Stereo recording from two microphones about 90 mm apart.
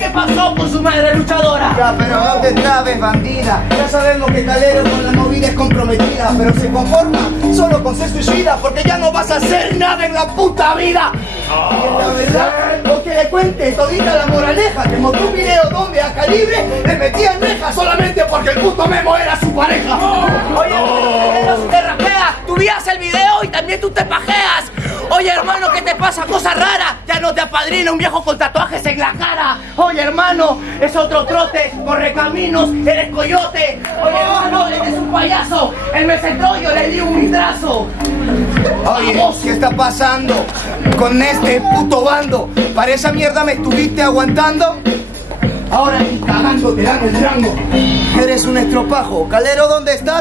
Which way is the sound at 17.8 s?
20° right (ahead or behind).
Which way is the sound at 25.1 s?
15° right (ahead or behind).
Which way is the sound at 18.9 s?
20° right (ahead or behind).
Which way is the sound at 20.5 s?
20° left (ahead or behind).